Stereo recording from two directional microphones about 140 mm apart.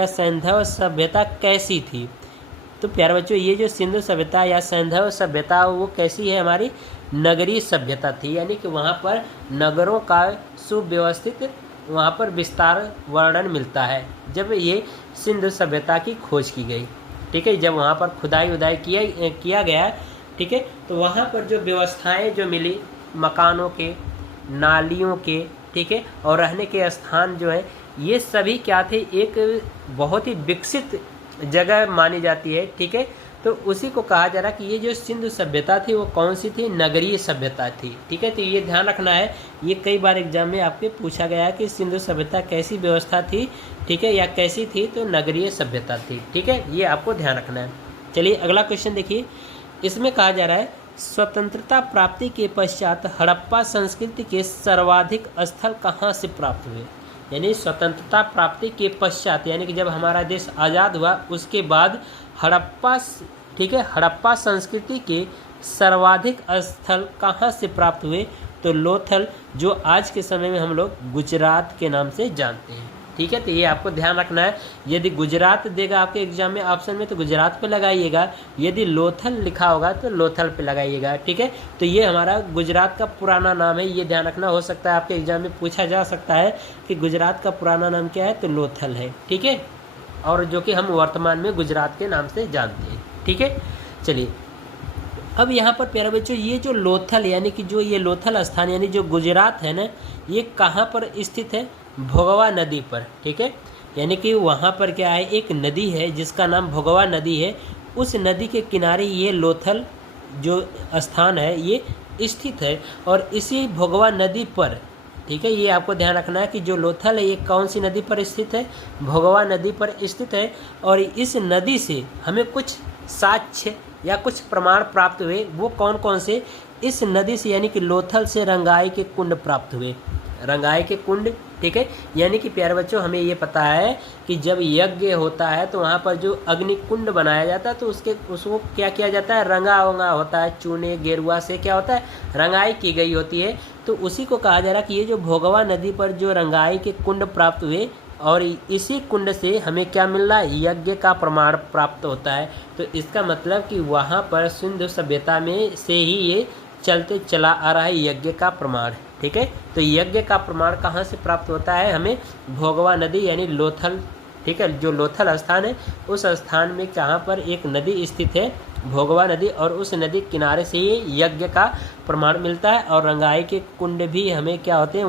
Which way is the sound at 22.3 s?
15° right (ahead or behind).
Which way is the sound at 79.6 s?
30° right (ahead or behind).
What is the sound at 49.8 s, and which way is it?
A woman's voice, 45° right (ahead or behind).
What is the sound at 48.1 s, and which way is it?
Speech, 45° right (ahead or behind).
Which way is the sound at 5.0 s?
25° right (ahead or behind).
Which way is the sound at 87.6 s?
50° right (ahead or behind).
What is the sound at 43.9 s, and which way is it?
Speech, 45° right (ahead or behind).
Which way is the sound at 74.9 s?
40° right (ahead or behind).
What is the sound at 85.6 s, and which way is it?
Speech, 45° right (ahead or behind).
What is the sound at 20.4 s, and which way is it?
Speech, 60° right (ahead or behind).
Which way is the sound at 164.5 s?
25° right (ahead or behind).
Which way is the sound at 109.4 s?
50° right (ahead or behind).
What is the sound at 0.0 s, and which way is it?
Speech, 45° right (ahead or behind).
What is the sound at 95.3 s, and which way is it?
Speech, 45° right (ahead or behind).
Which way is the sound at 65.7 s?
35° right (ahead or behind).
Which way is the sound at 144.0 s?
40° right (ahead or behind).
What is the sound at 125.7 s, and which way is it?
Speech, 35° right (ahead or behind).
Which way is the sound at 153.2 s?
35° right (ahead or behind).